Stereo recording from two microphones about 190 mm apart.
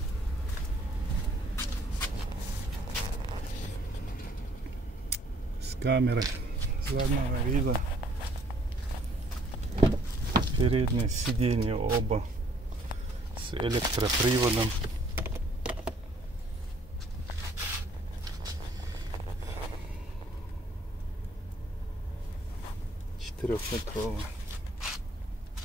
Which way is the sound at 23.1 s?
Centre (ahead or behind).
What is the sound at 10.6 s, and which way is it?
Speech, 30° right (ahead or behind).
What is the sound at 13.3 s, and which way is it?
Speech, 25° right (ahead or behind).